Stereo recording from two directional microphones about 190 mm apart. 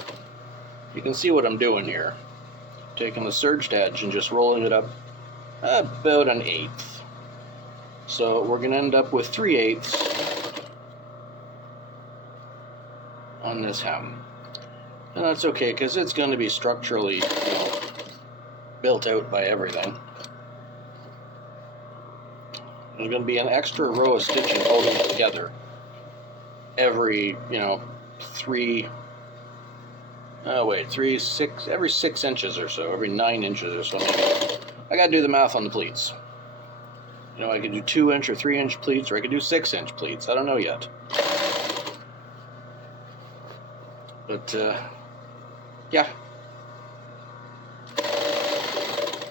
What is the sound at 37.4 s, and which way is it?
Speech, 45° right (ahead or behind).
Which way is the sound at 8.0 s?
40° right (ahead or behind).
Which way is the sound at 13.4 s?
45° right (ahead or behind).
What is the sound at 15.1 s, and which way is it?
Speech, 40° right (ahead or behind).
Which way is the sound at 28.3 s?
40° right (ahead or behind).